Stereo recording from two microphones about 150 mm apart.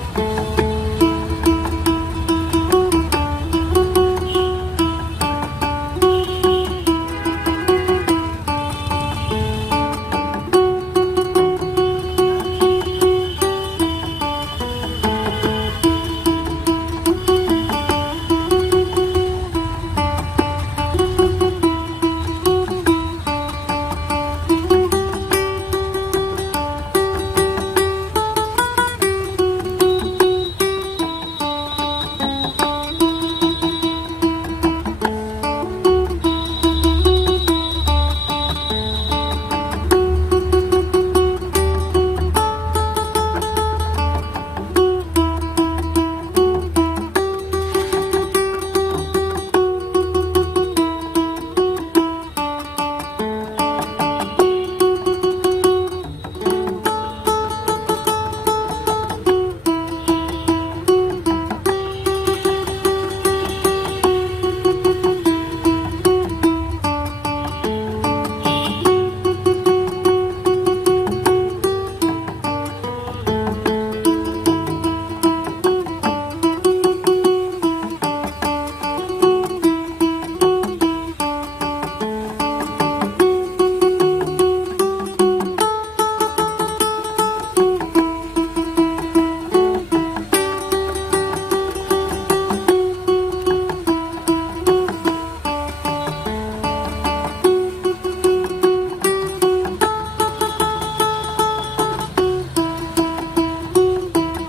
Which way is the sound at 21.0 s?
15° right (ahead or behind).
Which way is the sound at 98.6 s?
20° right (ahead or behind).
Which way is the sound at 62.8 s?
20° right (ahead or behind).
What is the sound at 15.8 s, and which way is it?
Music, 20° right (ahead or behind).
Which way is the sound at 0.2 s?
20° right (ahead or behind).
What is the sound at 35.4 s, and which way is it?
Music, 20° right (ahead or behind).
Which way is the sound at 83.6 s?
20° right (ahead or behind).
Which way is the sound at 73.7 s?
25° right (ahead or behind).